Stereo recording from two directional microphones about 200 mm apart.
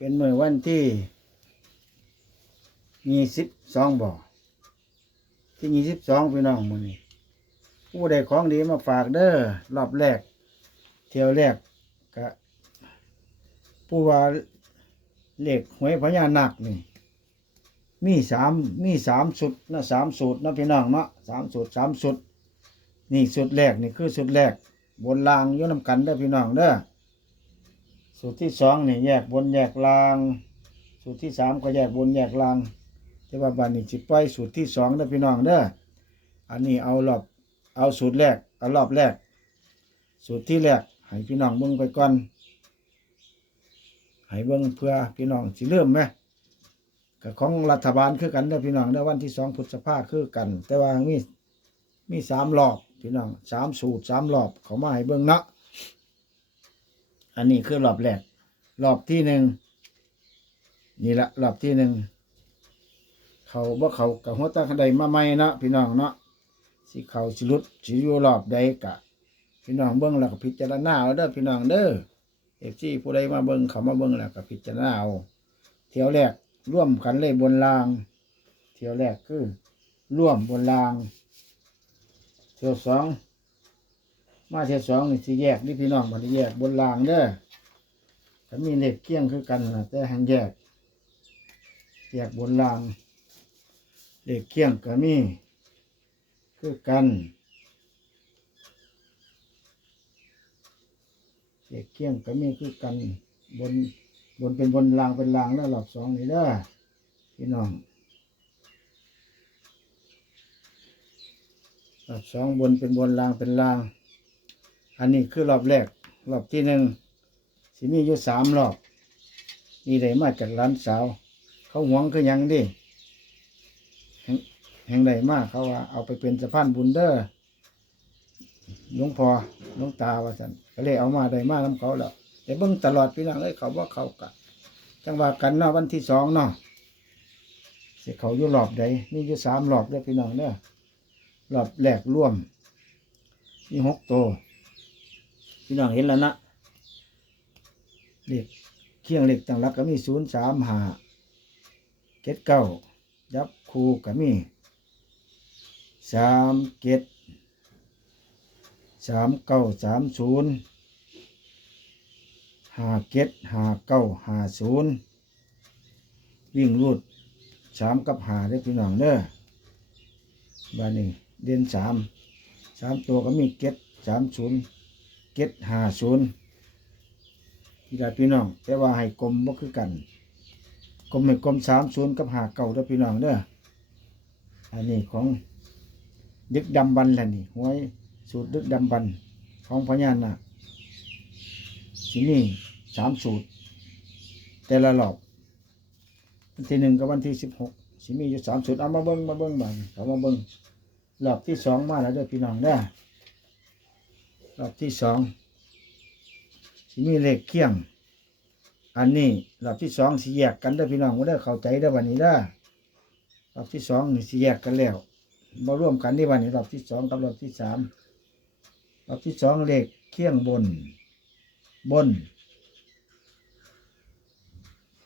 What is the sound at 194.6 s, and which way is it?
Speech, 45° left (ahead or behind).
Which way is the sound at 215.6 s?
50° left (ahead or behind).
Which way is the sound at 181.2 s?
45° left (ahead or behind).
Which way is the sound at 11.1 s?
40° left (ahead or behind).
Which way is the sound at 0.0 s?
25° left (ahead or behind).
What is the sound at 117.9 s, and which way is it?
Speech, 40° left (ahead or behind).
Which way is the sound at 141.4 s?
40° left (ahead or behind).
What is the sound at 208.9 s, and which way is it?
Speech, 45° left (ahead or behind).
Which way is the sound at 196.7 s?
45° left (ahead or behind).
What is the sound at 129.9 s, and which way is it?
Speech, 40° left (ahead or behind).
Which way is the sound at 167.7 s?
40° left (ahead or behind).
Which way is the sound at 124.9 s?
35° left (ahead or behind).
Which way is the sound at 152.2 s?
45° left (ahead or behind).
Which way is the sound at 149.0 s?
45° left (ahead or behind).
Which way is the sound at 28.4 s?
45° left (ahead or behind).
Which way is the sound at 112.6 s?
25° left (ahead or behind).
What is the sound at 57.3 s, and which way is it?
Speech, 40° left (ahead or behind).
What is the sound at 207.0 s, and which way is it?
Speech, 45° left (ahead or behind).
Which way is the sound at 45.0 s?
35° left (ahead or behind).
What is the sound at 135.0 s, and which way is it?
Speech, 30° left (ahead or behind).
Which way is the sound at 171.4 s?
45° left (ahead or behind).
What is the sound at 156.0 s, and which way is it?
Speech, 45° left (ahead or behind).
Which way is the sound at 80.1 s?
40° left (ahead or behind).